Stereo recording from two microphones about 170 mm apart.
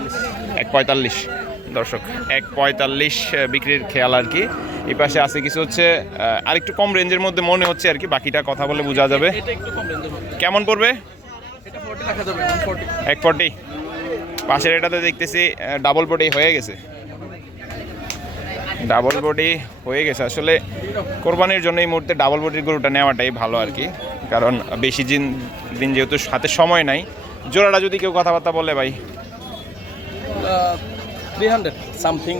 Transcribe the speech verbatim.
এক পঁয়তাল্লিশ দর্শক, এক পঁয়তাল্লিশ বিক্রির খেয়াল আর কি। এই পাশে আছে কিছু হচ্ছে আর একটু কম রেঞ্জের মধ্যে মনে হচ্ছে আর কি, বাকিটা কথা বলে বোঝা যাবে। কেমন পড়বে? এক ফর্টি। পাশের এটাতে দেখতেছি ডাবল বডি হয়ে গেছে, ডাবল বডি হয়ে গেছে। আসলে কোরবানির জন্য এই মুহূর্তে ডাবল বডির গরুটা নেওয়াটাই ভালো আর কি, কারণ বেশি দিন দিন যেহেতু হাতে সময় নাই। জোড়াটা যদি কেউ কথাবার্তা বলে ভাই থ্রি হান্ড্রেড সামথিং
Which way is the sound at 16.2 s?
20° left (ahead or behind).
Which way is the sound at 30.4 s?
80° left.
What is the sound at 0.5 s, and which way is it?
A man's voice, 15° left (ahead or behind).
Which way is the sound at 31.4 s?
90° left.